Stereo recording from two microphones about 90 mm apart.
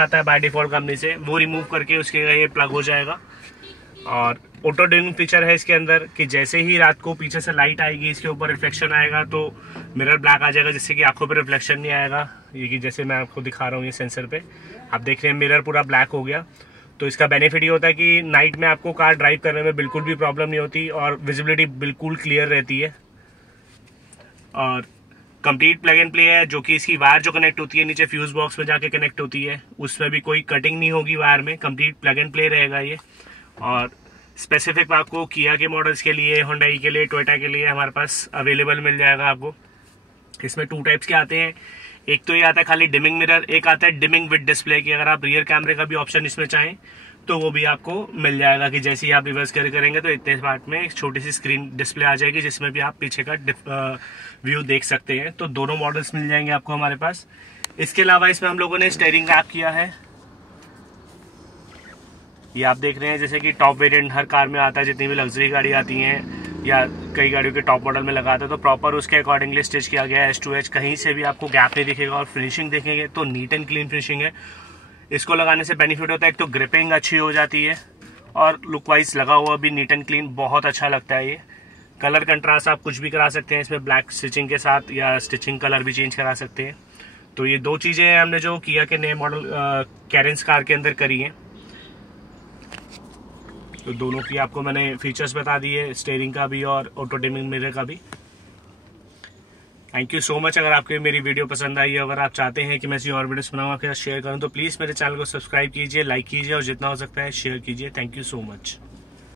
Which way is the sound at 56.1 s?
30° right (ahead or behind).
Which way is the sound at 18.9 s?
10° left (ahead or behind).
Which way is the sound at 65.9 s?
30° right (ahead or behind).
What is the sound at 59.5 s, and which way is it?
Speech, 40° right (ahead or behind).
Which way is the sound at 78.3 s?
30° right (ahead or behind).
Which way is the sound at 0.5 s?
20° right (ahead or behind).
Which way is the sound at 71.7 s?
20° right (ahead or behind).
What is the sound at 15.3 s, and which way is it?
Speech, centre (ahead or behind).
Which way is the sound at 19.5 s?
5° right (ahead or behind).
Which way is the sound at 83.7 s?
25° left (ahead or behind).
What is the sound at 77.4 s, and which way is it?
Speech, 15° right (ahead or behind).